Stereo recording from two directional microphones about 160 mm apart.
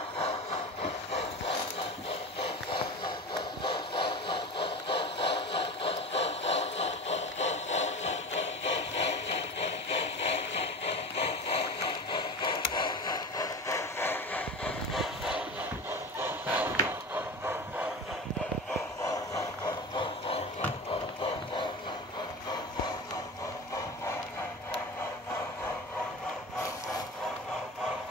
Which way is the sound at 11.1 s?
35° left (ahead or behind).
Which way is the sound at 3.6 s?
30° left (ahead or behind).